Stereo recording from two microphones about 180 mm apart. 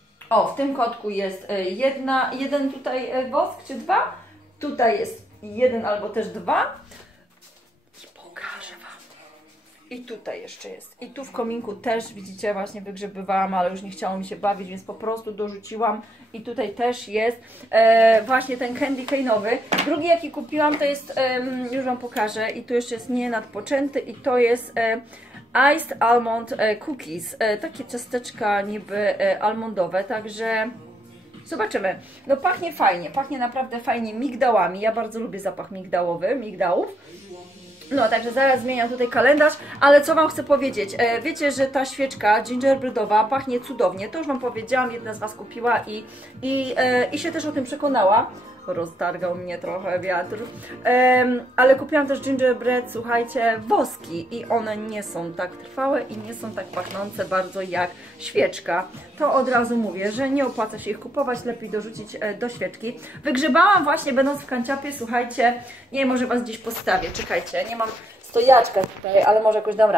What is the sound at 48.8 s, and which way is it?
Speech, 5° right (ahead or behind).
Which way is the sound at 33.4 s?
5° right (ahead or behind).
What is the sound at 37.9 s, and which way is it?
A woman's voice, 10° right (ahead or behind).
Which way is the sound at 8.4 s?
5° right (ahead or behind).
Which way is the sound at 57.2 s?
5° right (ahead or behind).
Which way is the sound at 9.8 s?
5° left (ahead or behind).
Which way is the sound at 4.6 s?
15° left (ahead or behind).